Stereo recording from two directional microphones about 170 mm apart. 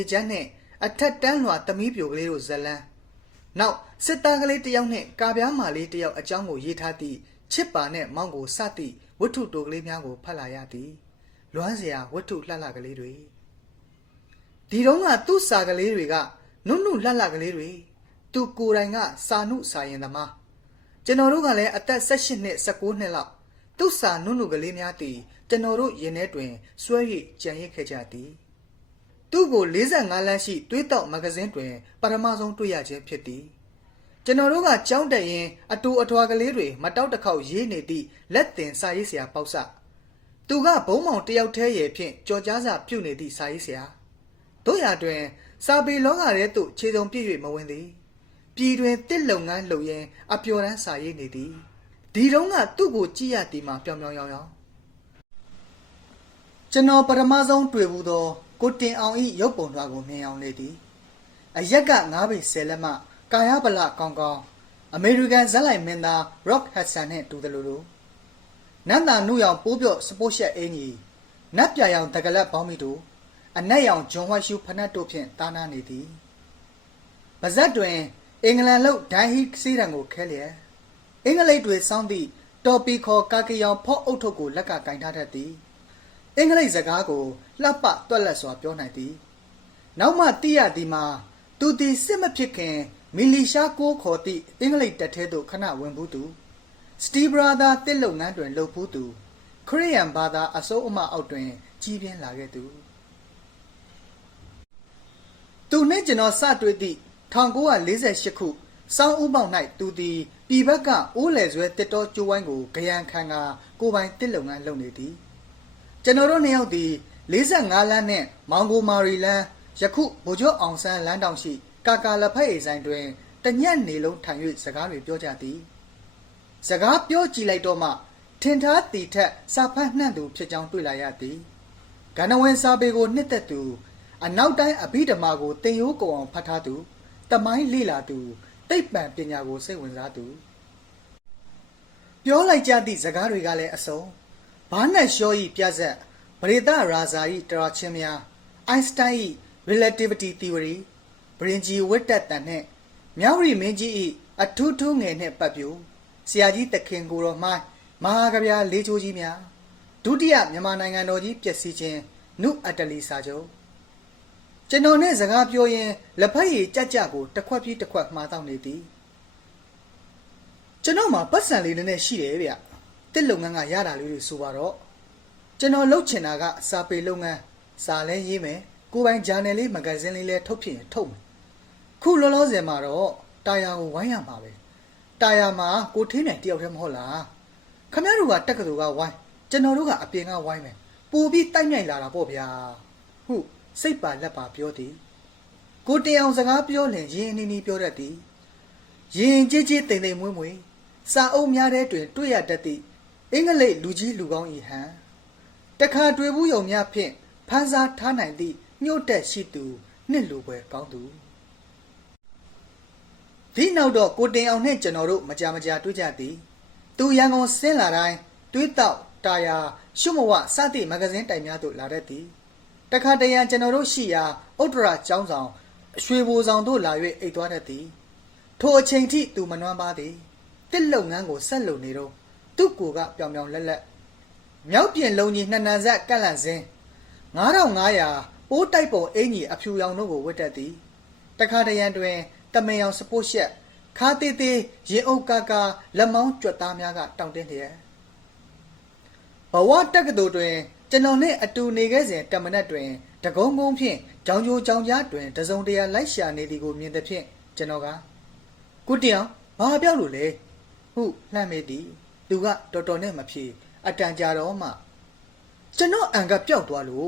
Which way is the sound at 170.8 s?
30° right (ahead or behind).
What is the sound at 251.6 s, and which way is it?
Speech, 30° right (ahead or behind).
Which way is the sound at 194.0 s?
25° right (ahead or behind).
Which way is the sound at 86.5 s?
25° right (ahead or behind).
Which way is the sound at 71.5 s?
25° right (ahead or behind).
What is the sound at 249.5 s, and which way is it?
Speech, 30° right (ahead or behind).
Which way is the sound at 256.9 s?
30° right (ahead or behind).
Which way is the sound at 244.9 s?
25° right (ahead or behind).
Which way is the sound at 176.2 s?
30° right (ahead or behind).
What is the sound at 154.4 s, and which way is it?
Speech, 25° right (ahead or behind).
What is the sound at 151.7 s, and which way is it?
Speech, 25° right (ahead or behind).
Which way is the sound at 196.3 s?
25° right (ahead or behind).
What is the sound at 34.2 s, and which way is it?
A woman's voice, 35° right (ahead or behind).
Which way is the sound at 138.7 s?
30° right (ahead or behind).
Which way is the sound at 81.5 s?
25° right (ahead or behind).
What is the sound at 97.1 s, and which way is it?
Speech, 25° right (ahead or behind).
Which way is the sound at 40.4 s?
35° right (ahead or behind).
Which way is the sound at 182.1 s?
25° right (ahead or behind).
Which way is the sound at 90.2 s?
25° right (ahead or behind).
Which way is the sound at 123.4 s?
30° right (ahead or behind).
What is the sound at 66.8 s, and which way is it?
Speech, 25° right (ahead or behind).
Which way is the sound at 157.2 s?
25° right (ahead or behind).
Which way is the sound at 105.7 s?
30° right (ahead or behind).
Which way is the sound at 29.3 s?
40° right (ahead or behind).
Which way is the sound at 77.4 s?
30° right (ahead or behind).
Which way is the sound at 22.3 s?
35° right (ahead or behind).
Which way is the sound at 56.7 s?
25° right (ahead or behind).